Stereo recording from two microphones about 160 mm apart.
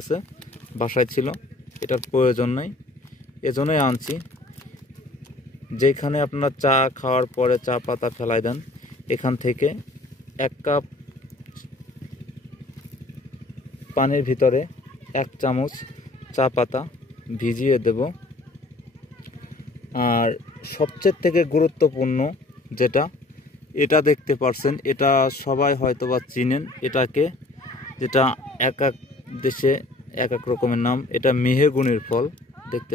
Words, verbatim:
আছে, বাসায় ছিল, এটার প্রয়োজন নাই, এজন্যই আনছি। যেখানে আপনার চা খাওয়ার পরে চা পাতা ফেলাই দেন, এখান থেকে এক কাপ পানির ভিতরে এক চামচ চা পাতা ভিজিয়ে দেব। আর সবচেয়ে থেকে গুরুত্বপূর্ণ যেটা, এটা দেখতে পারছেন, এটা সবাই হয়তো বা চিনেন এটাকে, যেটা এক এক দেশে এক এক রকমের নাম, এটা মেহগনির ফল দেখতে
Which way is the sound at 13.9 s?
55° left (ahead or behind).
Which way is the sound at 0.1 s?
45° left (ahead or behind).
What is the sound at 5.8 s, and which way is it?
Speech, 50° left (ahead or behind).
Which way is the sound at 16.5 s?
45° left (ahead or behind).